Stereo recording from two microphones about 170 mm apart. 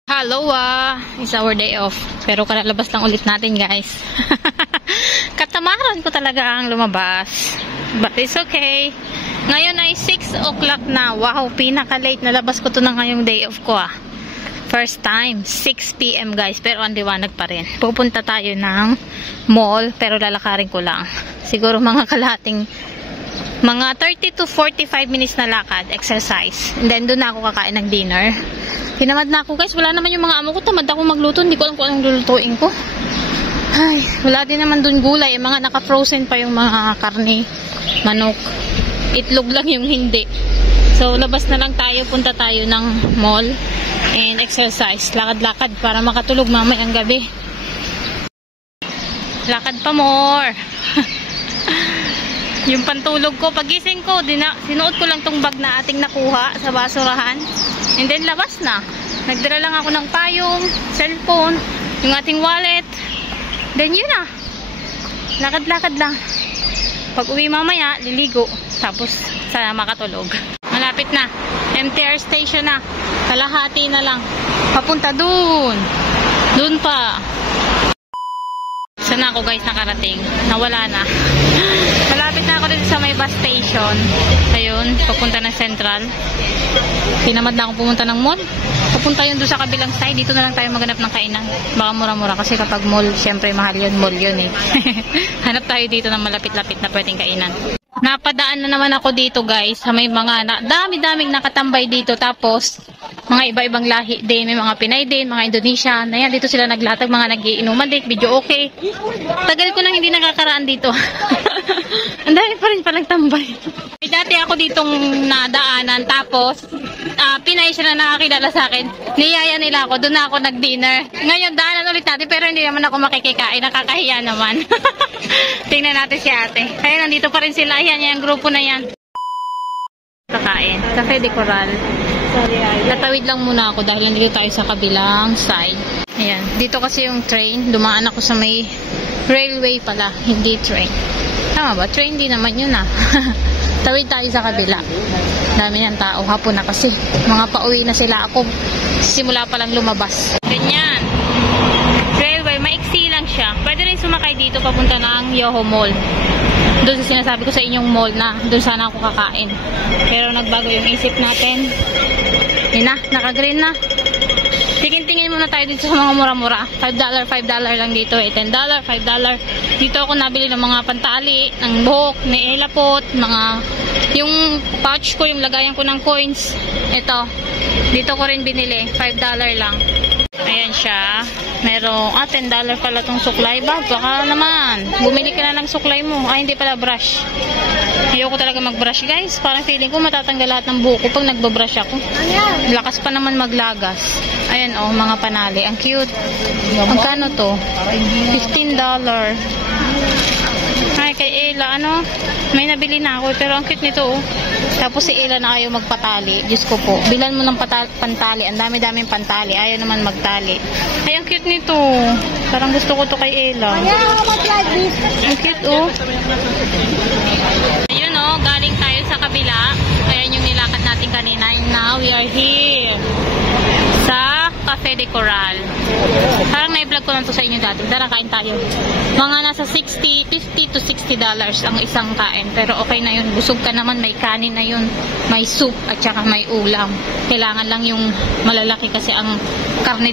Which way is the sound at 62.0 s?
Centre (ahead or behind).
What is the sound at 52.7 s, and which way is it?
Speech, 5° right (ahead or behind).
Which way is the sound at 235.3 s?
20° right (ahead or behind).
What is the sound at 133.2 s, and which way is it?
A woman's voice, 30° right (ahead or behind).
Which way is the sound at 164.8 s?
15° right (ahead or behind).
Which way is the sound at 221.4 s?
20° right (ahead or behind).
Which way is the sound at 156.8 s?
30° right (ahead or behind).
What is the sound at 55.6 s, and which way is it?
Speech, 15° left (ahead or behind).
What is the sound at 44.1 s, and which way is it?
Speech, 40° right (ahead or behind).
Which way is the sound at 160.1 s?
40° right (ahead or behind).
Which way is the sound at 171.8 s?
40° right (ahead or behind).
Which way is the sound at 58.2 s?
10° right (ahead or behind).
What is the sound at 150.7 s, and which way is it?
Vehicle, centre (ahead or behind).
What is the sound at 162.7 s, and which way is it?
A woman's voice, 20° right (ahead or behind).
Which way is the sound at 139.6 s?
20° right (ahead or behind).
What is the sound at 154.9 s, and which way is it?
Speech, 40° right (ahead or behind).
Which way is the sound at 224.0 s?
10° right (ahead or behind).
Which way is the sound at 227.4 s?
20° right (ahead or behind).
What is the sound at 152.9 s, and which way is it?
A woman's voice, 5° right (ahead or behind).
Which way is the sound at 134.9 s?
25° right (ahead or behind).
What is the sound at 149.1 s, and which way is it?
A woman's voice, centre (ahead or behind).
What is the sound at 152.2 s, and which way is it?
Vehicle, 5° right (ahead or behind).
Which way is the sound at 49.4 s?
Centre (ahead or behind).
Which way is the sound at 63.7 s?
15° right (ahead or behind).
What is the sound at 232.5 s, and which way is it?
A woman's voice, 25° right (ahead or behind).